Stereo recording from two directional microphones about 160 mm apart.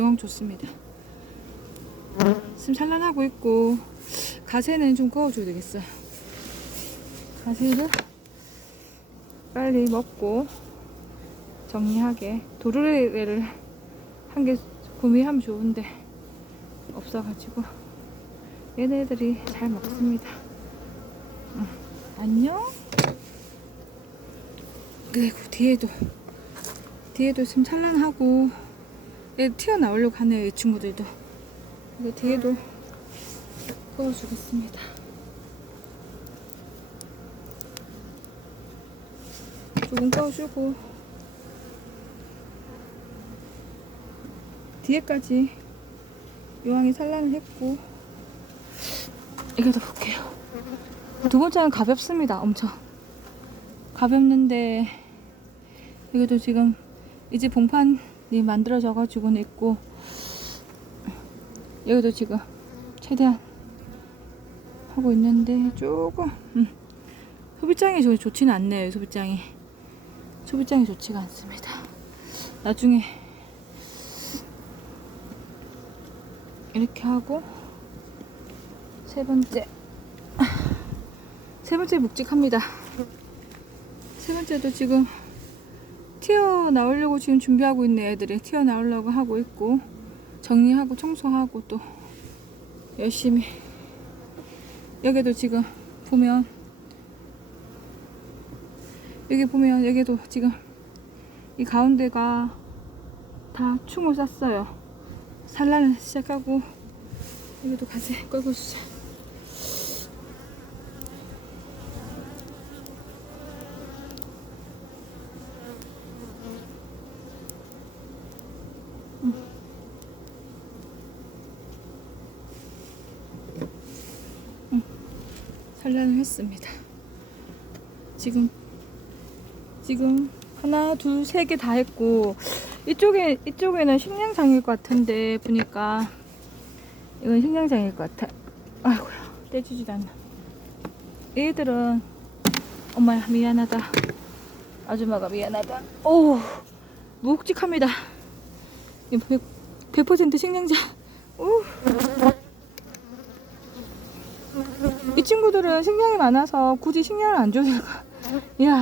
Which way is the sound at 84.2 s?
60° right (ahead or behind).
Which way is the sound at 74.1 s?
25° right (ahead or behind).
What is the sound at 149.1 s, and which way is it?
Speech, 30° right (ahead or behind).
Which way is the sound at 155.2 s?
20° right (ahead or behind).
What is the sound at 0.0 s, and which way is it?
Speech, 50° right (ahead or behind).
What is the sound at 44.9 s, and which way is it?
Speech, 60° right (ahead or behind).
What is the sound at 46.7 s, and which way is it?
Speech, 55° right (ahead or behind).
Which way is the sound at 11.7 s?
5° right (ahead or behind).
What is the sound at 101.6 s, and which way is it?
Speech, 60° right (ahead or behind).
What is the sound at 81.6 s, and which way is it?
Speech, 20° right (ahead or behind).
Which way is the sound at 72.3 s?
35° right (ahead or behind).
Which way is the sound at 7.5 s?
55° right (ahead or behind).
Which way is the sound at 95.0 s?
50° right (ahead or behind).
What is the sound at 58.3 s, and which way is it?
Speech, 45° right (ahead or behind).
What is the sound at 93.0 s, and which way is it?
A woman's voice, 50° right (ahead or behind).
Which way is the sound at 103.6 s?
45° right (ahead or behind).